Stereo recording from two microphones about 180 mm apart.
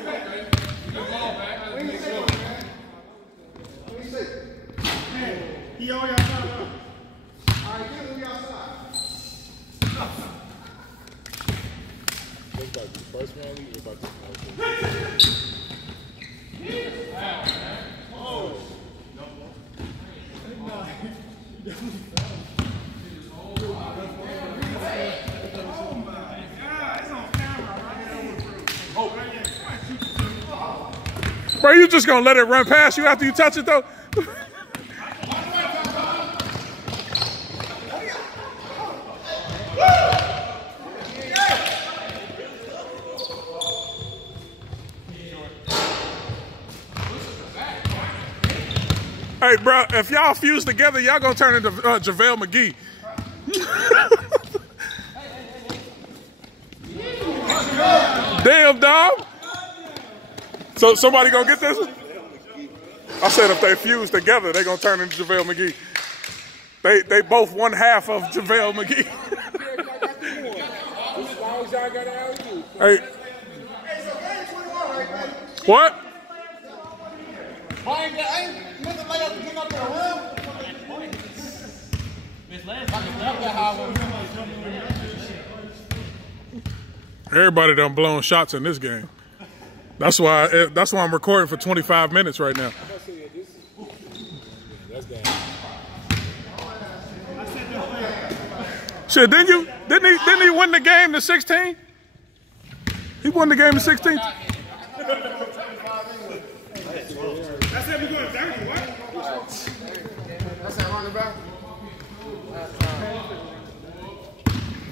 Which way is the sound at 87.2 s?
35° right (ahead or behind).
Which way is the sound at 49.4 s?
15° right (ahead or behind).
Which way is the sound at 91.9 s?
30° right (ahead or behind).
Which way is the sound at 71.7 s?
55° left (ahead or behind).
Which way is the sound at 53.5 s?
20° right (ahead or behind).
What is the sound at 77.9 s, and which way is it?
Basketball bounce, centre (ahead or behind).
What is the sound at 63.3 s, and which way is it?
Speech, 15° right (ahead or behind).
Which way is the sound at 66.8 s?
20° right (ahead or behind).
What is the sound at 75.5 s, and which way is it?
Speech, 25° right (ahead or behind).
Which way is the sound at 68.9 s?
25° right (ahead or behind).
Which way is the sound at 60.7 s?
30° right (ahead or behind).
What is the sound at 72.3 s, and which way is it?
Speech, 30° left (ahead or behind).